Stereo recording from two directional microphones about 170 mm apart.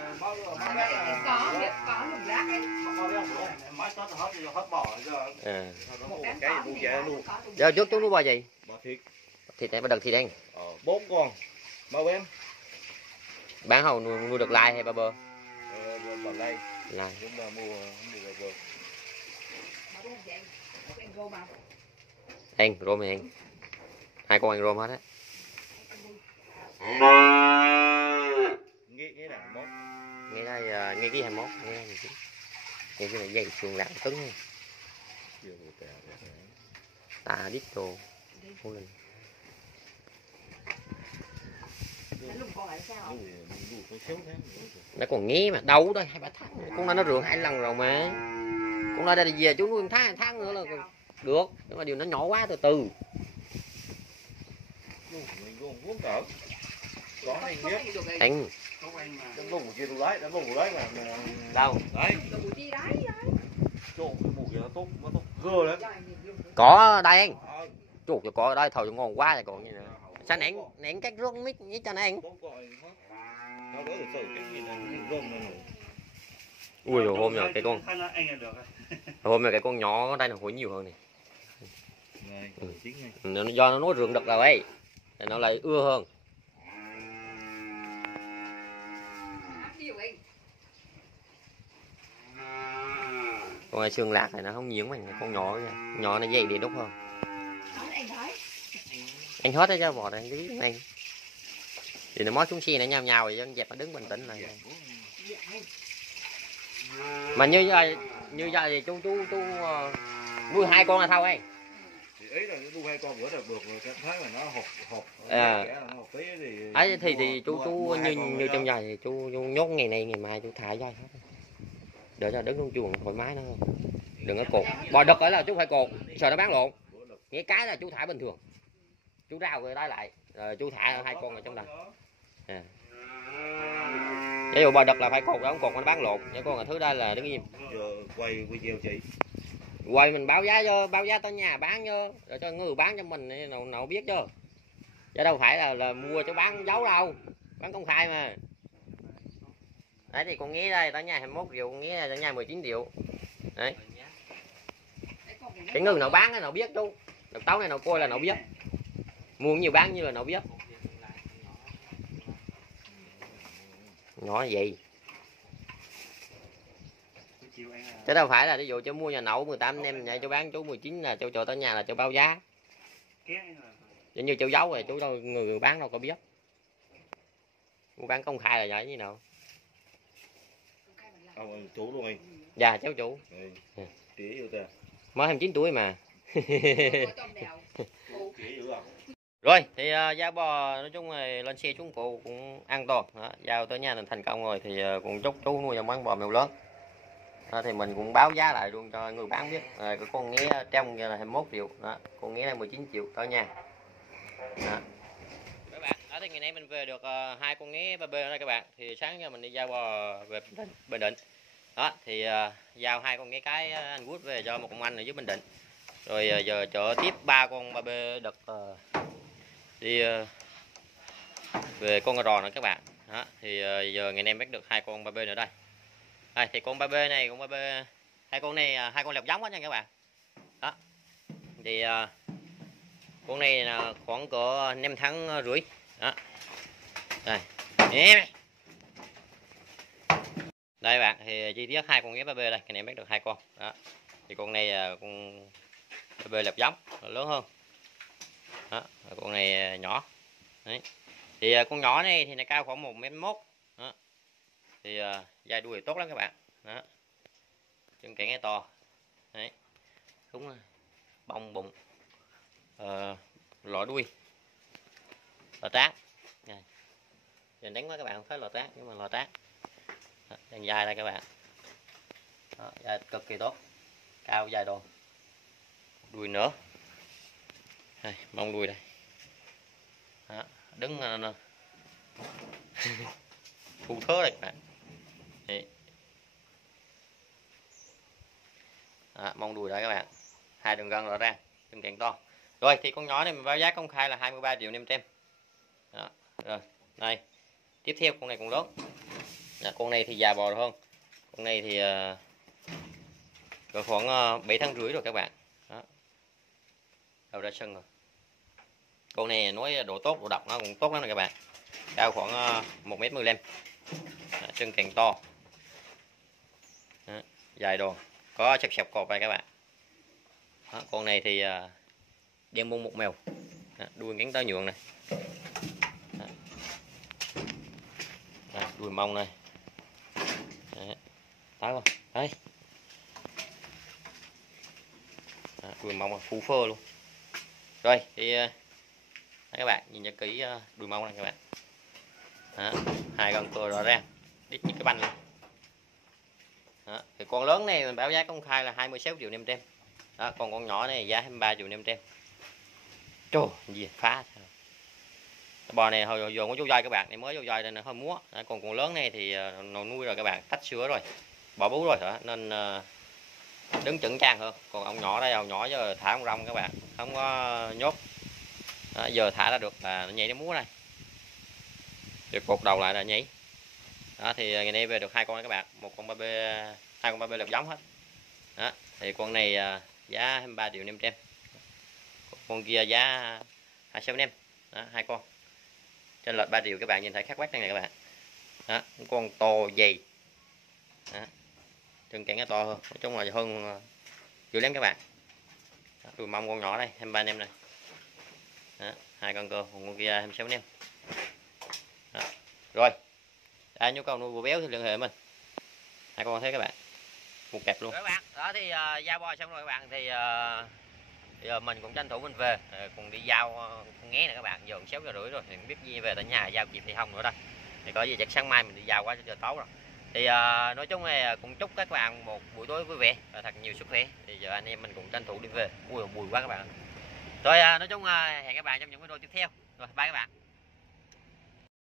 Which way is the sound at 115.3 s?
40° left (ahead or behind).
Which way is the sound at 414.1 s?
10° left (ahead or behind).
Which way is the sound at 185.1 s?
35° left (ahead or behind).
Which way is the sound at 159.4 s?
35° left (ahead or behind).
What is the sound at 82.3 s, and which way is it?
Speech, 70° left (ahead or behind).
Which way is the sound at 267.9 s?
25° right (ahead or behind).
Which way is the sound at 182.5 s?
40° left (ahead or behind).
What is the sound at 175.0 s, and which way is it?
A man's voice, 60° left (ahead or behind).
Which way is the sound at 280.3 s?
25° left (ahead or behind).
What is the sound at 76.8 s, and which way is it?
Speech, 10° left (ahead or behind).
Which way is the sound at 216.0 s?
5° left (ahead or behind).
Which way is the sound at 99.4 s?
25° left (ahead or behind).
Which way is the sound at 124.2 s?
60° left (ahead or behind).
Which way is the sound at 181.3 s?
80° left.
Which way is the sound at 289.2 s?
20° left (ahead or behind).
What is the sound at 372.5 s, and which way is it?
Speech, centre (ahead or behind).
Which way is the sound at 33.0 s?
20° left (ahead or behind).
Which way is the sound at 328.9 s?
40° left (ahead or behind).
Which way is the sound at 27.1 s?
15° left (ahead or behind).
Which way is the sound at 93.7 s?
25° left (ahead or behind).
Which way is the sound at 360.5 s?
Centre (ahead or behind).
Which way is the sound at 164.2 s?
25° left (ahead or behind).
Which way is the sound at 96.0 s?
20° left (ahead or behind).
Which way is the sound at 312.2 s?
10° left (ahead or behind).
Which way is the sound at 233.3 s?
5° left (ahead or behind).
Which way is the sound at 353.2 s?
15° left (ahead or behind).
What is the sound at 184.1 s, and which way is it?
Speech, 60° left (ahead or behind).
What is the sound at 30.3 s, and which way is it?
Speech, 15° left (ahead or behind).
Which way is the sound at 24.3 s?
25° left (ahead or behind).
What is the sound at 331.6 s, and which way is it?
Speech, 40° left (ahead or behind).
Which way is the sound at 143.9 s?
55° left (ahead or behind).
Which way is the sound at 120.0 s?
35° left (ahead or behind).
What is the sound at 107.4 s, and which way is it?
Speech, 25° left (ahead or behind).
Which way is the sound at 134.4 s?
35° left (ahead or behind).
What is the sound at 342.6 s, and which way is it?
Speech, 30° left (ahead or behind).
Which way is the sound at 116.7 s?
35° left (ahead or behind).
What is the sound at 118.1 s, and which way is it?
Speech, 35° left (ahead or behind).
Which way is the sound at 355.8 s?
10° left (ahead or behind).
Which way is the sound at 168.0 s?
20° left (ahead or behind).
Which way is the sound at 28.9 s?
90° left.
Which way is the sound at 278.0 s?
35° left (ahead or behind).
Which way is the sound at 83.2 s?
30° left (ahead or behind).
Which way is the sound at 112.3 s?
90° left.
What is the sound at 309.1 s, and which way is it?
A man's voice, 5° left (ahead or behind).